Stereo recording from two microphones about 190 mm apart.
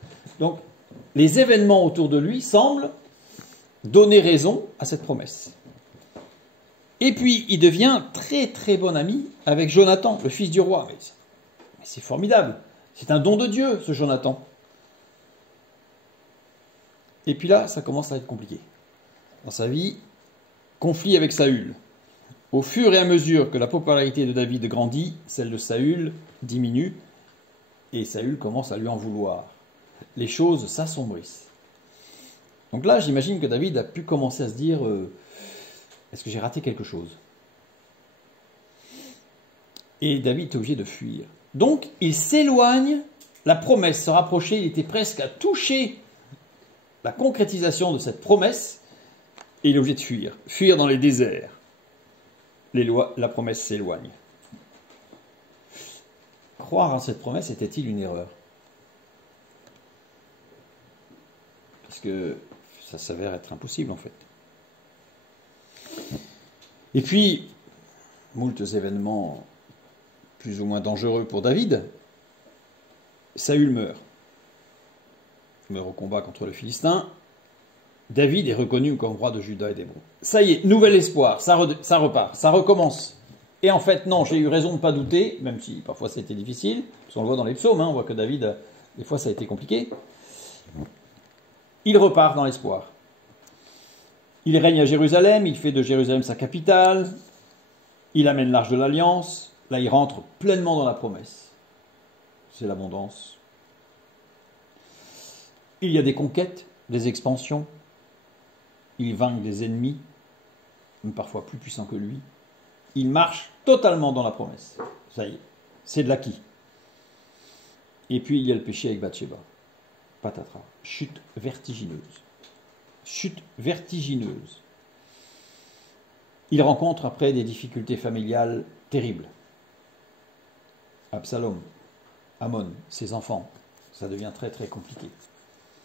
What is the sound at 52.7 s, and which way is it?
Speech, 45° left (ahead or behind).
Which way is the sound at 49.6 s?
45° left (ahead or behind).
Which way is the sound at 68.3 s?
40° left (ahead or behind).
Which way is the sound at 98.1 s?
45° left (ahead or behind).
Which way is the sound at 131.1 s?
35° left (ahead or behind).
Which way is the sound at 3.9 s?
40° left (ahead or behind).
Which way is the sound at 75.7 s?
45° left (ahead or behind).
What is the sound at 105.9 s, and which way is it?
Speech, 40° left (ahead or behind).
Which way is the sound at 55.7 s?
45° left (ahead or behind).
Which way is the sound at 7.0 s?
45° left (ahead or behind).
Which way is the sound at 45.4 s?
45° left (ahead or behind).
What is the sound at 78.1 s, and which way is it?
A man's voice, 45° left (ahead or behind).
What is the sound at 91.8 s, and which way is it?
A man's voice, 35° left (ahead or behind).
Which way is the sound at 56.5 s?
45° left (ahead or behind).